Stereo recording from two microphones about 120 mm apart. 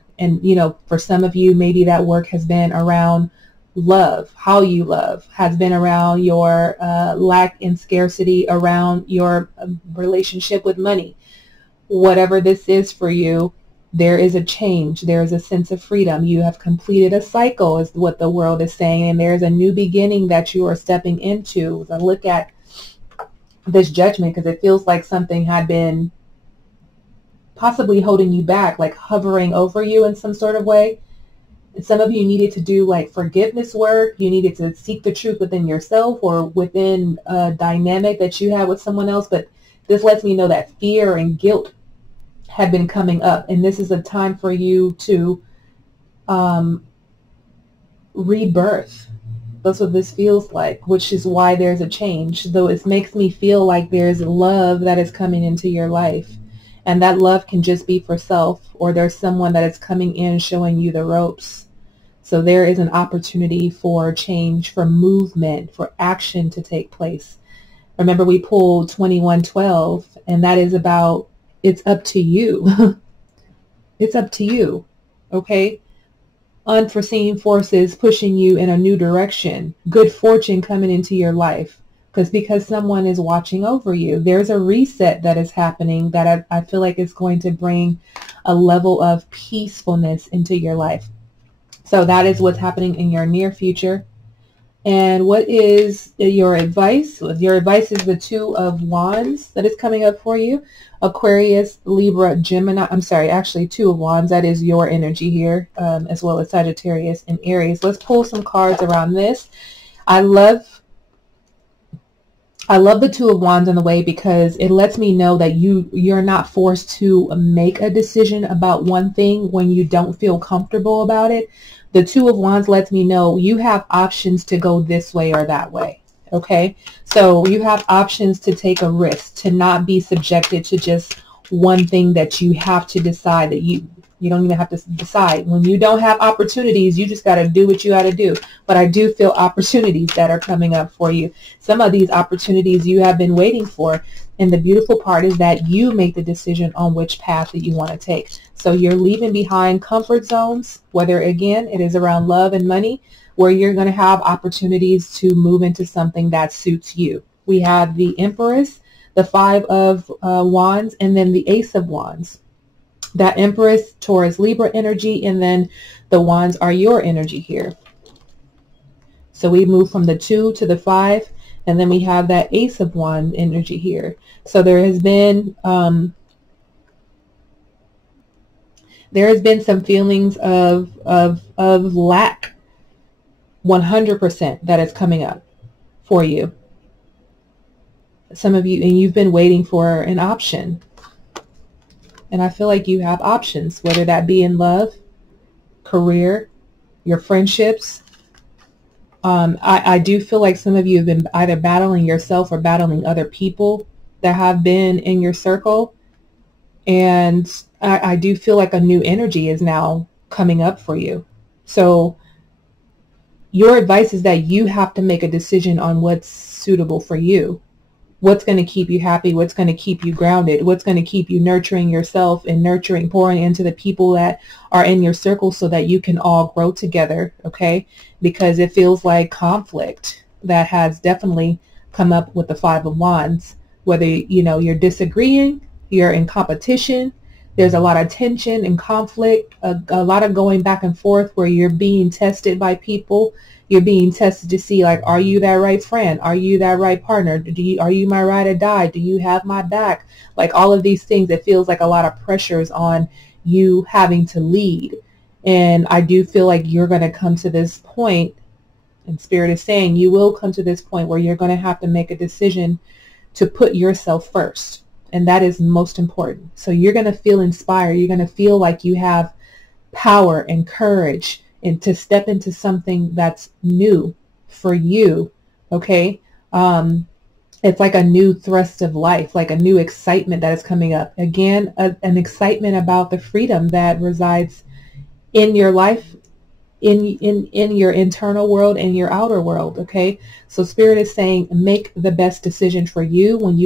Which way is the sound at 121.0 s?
35° right (ahead or behind).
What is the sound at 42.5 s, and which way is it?
Speech, 40° right (ahead or behind).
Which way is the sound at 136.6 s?
35° right (ahead or behind).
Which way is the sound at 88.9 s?
35° right (ahead or behind).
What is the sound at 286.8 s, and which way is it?
Speech, 35° right (ahead or behind).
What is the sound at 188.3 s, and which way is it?
Speech, 40° right (ahead or behind).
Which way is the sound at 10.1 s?
35° right (ahead or behind).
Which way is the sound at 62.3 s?
40° right (ahead or behind).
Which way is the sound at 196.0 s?
35° right (ahead or behind).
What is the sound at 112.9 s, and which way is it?
Speech, 30° right (ahead or behind).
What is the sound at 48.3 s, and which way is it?
Speech, 40° right (ahead or behind).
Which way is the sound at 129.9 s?
35° right (ahead or behind).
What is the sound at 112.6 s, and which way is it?
Speech, 30° right (ahead or behind).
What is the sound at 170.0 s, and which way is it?
Speech, 40° right (ahead or behind).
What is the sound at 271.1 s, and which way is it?
Speech, 35° right (ahead or behind).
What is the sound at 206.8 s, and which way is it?
Speech, 40° right (ahead or behind).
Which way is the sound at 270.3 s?
40° right (ahead or behind).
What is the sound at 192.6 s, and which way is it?
Speech, 35° right (ahead or behind).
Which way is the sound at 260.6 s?
45° right (ahead or behind).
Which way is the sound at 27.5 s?
45° right (ahead or behind).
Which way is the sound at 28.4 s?
45° right (ahead or behind).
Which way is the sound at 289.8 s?
40° right (ahead or behind).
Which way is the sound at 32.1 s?
35° right (ahead or behind).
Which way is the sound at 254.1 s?
35° right (ahead or behind).